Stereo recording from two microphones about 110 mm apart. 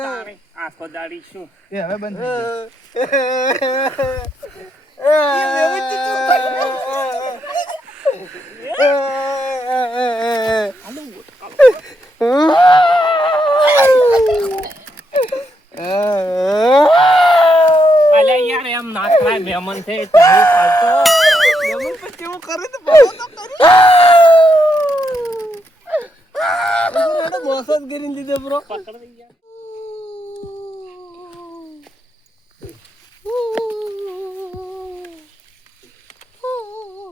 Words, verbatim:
આખો દાડી શું એ હવે બંધ અલે યાર એમ ના થાય મહેમાન છે ચાહી પાલતો મહેમાન પર કેવું કરે તો ભાવ તો કરી એનો મોસત કરીને દીધો બ્રો પકડ દે યાર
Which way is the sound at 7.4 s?
40° left (ahead or behind).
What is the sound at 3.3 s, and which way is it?
Speech, 90° left.